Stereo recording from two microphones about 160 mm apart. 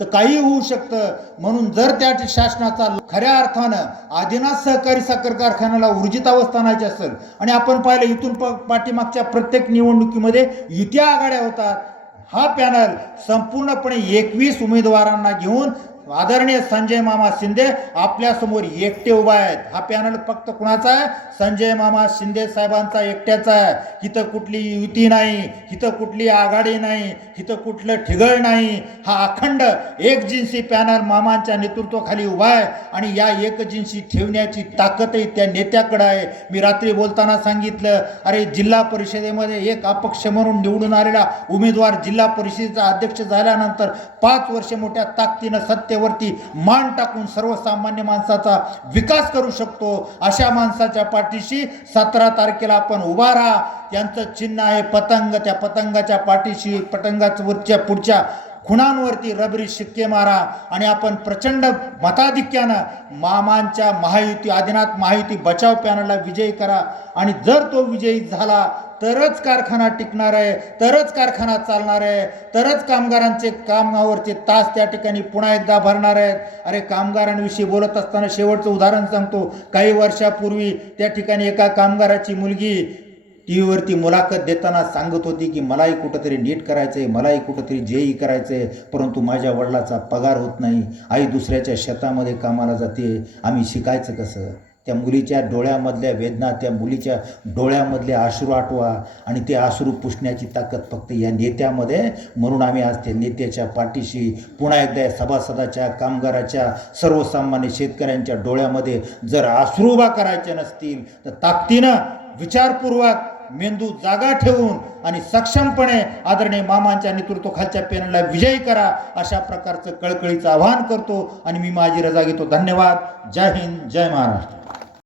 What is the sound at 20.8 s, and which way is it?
A man's voice, 55° right (ahead or behind).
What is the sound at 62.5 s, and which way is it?
A man's voice, 50° right (ahead or behind).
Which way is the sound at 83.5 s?
55° right (ahead or behind).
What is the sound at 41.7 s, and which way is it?
Speech, 55° right (ahead or behind).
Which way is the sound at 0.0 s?
50° right (ahead or behind).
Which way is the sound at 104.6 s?
55° right (ahead or behind).